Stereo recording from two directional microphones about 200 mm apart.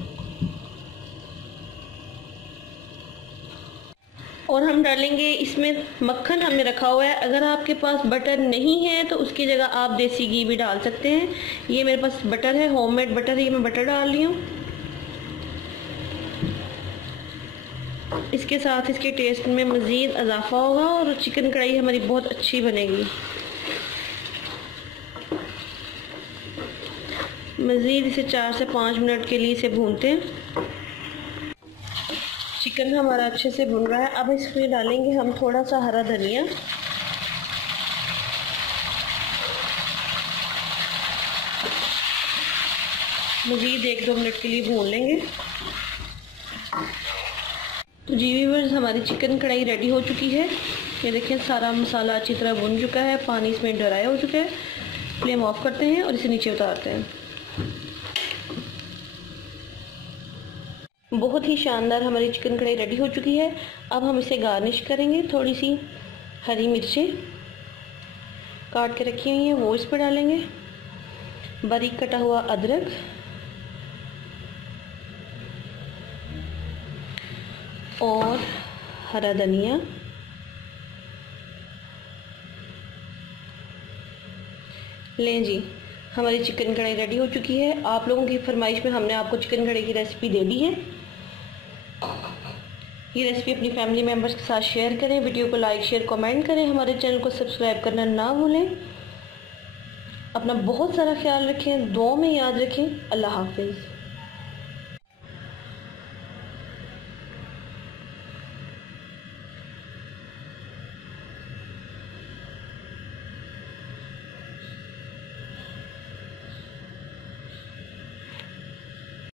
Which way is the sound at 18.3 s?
30° left (ahead or behind).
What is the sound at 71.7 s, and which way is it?
A woman's voice, 20° left (ahead or behind).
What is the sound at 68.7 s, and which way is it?
A woman's voice, 20° left (ahead or behind).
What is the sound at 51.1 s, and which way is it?
A woman's voice, 20° left (ahead or behind).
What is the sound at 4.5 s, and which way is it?
A woman's voice, 30° left (ahead or behind).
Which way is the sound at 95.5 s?
20° left (ahead or behind).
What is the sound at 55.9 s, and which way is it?
A woman's voice, 25° left (ahead or behind).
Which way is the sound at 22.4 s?
30° left (ahead or behind).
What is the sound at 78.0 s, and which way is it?
A woman's voice, 25° left (ahead or behind).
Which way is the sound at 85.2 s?
20° left (ahead or behind).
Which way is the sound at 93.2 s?
25° left (ahead or behind).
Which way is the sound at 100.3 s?
20° left (ahead or behind).